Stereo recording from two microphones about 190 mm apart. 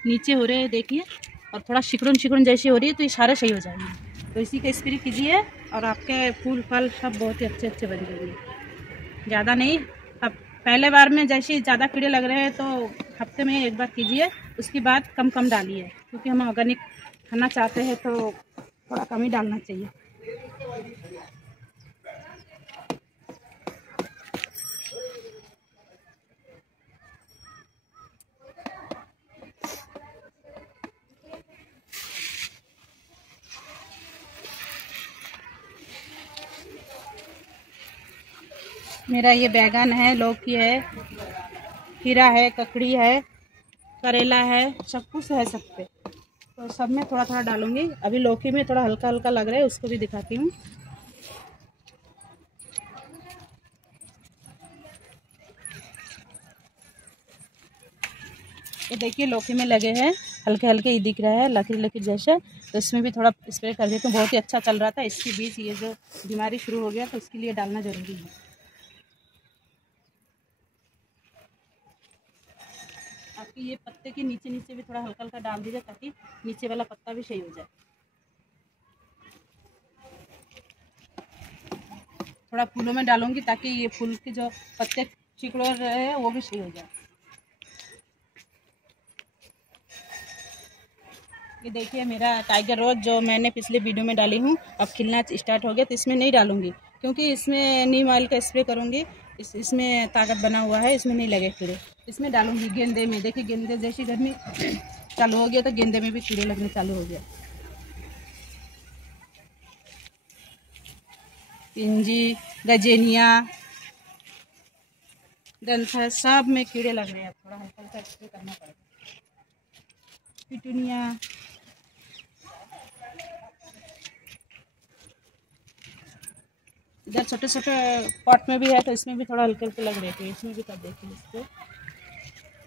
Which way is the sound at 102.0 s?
50° left (ahead or behind).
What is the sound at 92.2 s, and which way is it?
Speech, 35° left (ahead or behind).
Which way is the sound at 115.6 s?
50° left (ahead or behind).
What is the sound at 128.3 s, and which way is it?
Speech, 30° left (ahead or behind).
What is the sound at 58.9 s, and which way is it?
Speech, 5° right (ahead or behind).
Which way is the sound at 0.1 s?
5° left (ahead or behind).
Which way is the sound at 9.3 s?
Centre (ahead or behind).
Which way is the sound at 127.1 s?
55° left (ahead or behind).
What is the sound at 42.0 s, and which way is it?
Speech, 10° right (ahead or behind).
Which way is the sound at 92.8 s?
75° left (ahead or behind).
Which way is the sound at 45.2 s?
5° right (ahead or behind).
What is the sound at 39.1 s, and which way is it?
Speech, 15° right (ahead or behind).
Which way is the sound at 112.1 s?
45° left (ahead or behind).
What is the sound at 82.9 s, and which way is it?
Speech, 20° left (ahead or behind).